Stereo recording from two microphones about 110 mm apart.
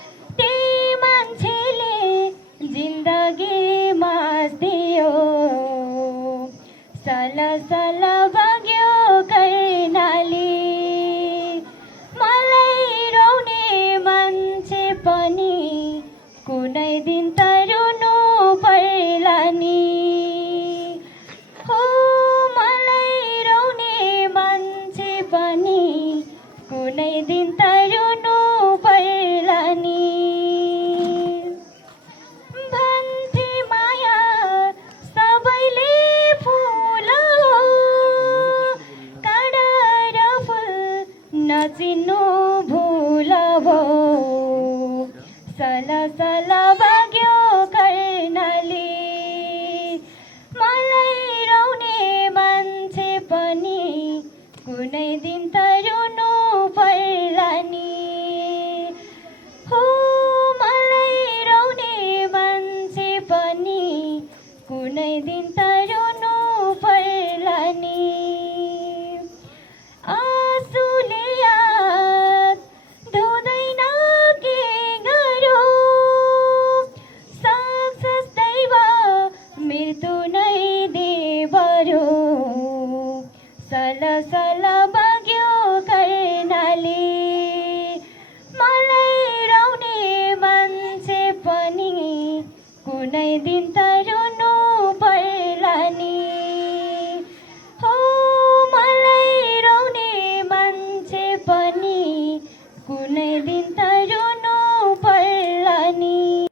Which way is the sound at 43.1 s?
35° left (ahead or behind).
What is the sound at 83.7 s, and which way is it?
Female singing, 35° left (ahead or behind).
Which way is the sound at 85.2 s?
35° left (ahead or behind).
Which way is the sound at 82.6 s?
45° left (ahead or behind).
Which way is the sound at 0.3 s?
35° left (ahead or behind).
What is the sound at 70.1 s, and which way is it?
Female singing, 40° left (ahead or behind).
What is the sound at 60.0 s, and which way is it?
Humming, 30° left (ahead or behind).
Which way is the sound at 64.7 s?
35° left (ahead or behind).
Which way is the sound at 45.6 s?
35° left (ahead or behind).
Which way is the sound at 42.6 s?
35° left (ahead or behind).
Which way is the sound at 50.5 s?
35° left (ahead or behind).